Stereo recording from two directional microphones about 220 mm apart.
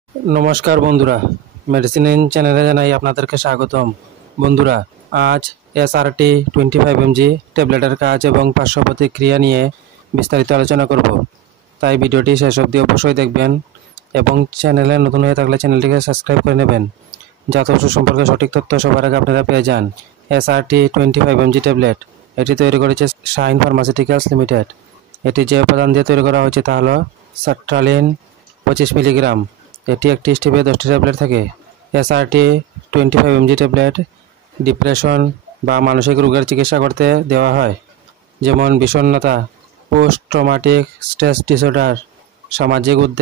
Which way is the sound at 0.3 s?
40° right (ahead or behind).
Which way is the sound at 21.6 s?
50° right (ahead or behind).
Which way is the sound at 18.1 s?
50° right (ahead or behind).